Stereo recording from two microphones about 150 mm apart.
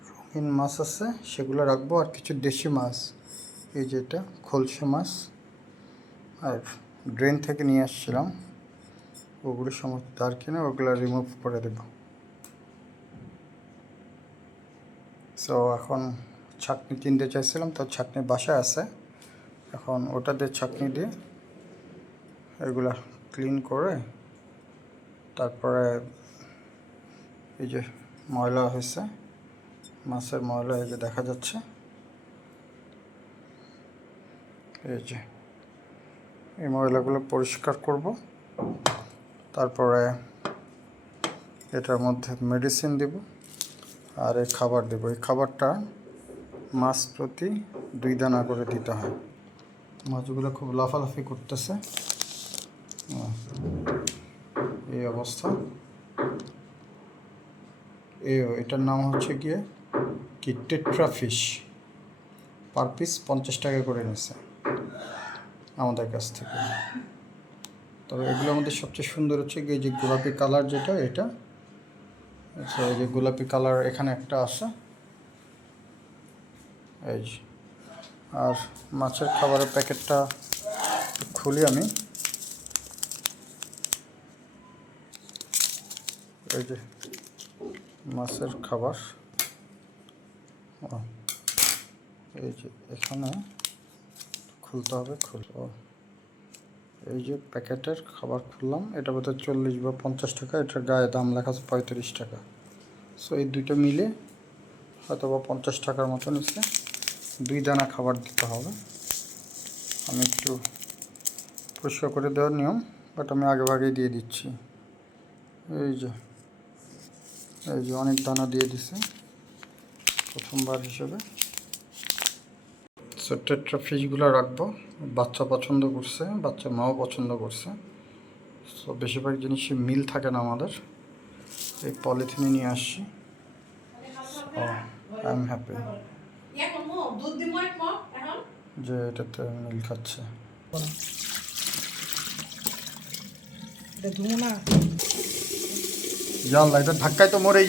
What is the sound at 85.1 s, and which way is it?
Crunch, 40° right (ahead or behind).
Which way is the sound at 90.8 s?
5° left (ahead or behind).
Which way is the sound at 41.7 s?
10° right (ahead or behind).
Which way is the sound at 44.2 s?
10° right (ahead or behind).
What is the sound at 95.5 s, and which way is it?
Speech, 15° left (ahead or behind).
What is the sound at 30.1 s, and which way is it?
Speech, centre (ahead or behind).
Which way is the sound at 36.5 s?
Centre (ahead or behind).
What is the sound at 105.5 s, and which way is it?
Speech, 5° right (ahead or behind).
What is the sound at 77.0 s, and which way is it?
Speech, centre (ahead or behind).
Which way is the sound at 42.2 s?
10° right (ahead or behind).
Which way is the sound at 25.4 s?
5° left (ahead or behind).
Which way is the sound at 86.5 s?
15° right (ahead or behind).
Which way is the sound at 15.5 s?
20° left (ahead or behind).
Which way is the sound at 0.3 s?
Centre (ahead or behind).